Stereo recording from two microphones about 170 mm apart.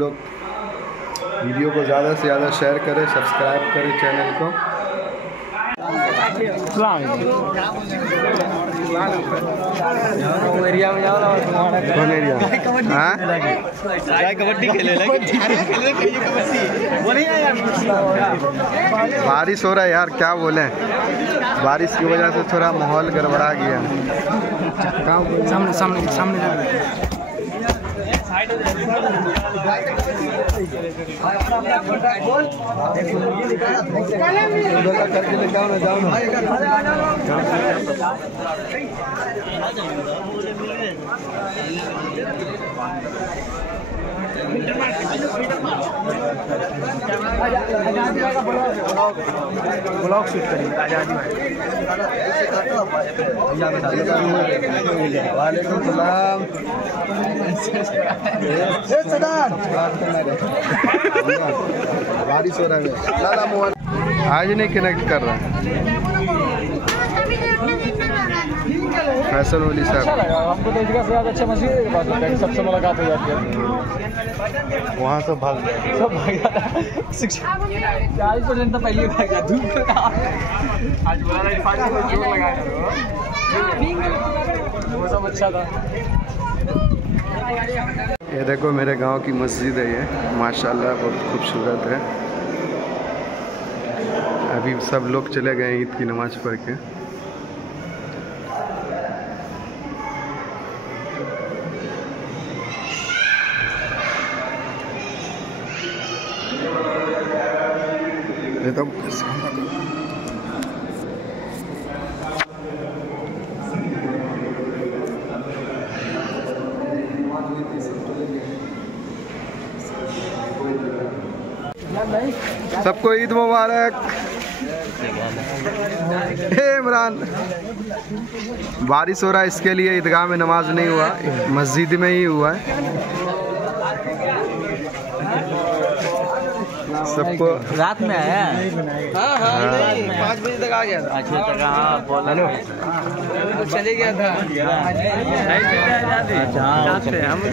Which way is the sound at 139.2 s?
60° left (ahead or behind).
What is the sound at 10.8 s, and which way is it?
Speech, 30° right (ahead or behind).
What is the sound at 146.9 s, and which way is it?
A man's voice, 35° left (ahead or behind).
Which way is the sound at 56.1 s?
35° left (ahead or behind).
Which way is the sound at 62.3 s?
55° left (ahead or behind).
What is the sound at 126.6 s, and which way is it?
Boat, 5° right (ahead or behind).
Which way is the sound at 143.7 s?
30° left (ahead or behind).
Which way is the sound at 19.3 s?
Centre (ahead or behind).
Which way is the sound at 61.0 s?
Centre (ahead or behind).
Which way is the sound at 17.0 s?
20° right (ahead or behind).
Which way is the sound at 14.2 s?
70° left (ahead or behind).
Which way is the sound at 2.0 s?
10° left (ahead or behind).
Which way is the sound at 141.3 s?
25° right (ahead or behind).